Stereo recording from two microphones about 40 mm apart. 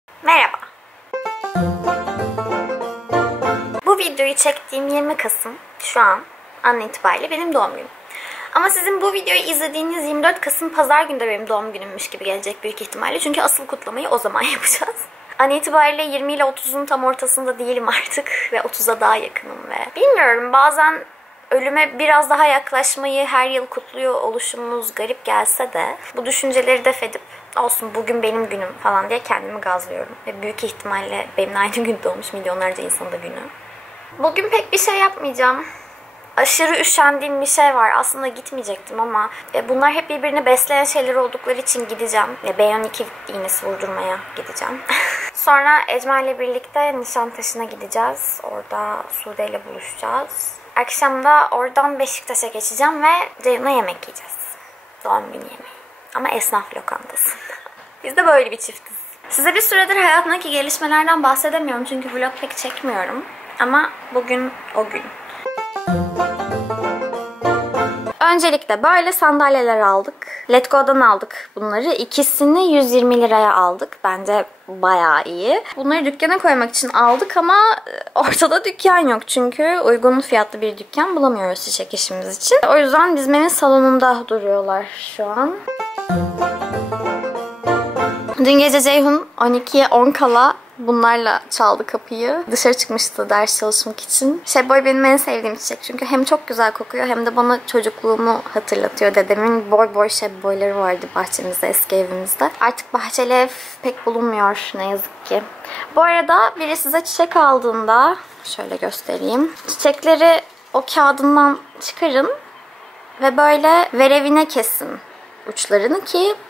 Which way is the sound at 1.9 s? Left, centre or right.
Centre.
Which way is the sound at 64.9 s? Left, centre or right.
Centre.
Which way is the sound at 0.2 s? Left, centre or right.
Centre.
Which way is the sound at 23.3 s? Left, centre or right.
Centre.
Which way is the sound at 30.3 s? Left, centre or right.
Centre.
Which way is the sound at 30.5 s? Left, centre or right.
Centre.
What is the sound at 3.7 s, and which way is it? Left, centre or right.
A woman's voice, centre.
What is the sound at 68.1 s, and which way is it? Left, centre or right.
A woman's voice, centre.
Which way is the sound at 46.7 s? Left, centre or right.
Centre.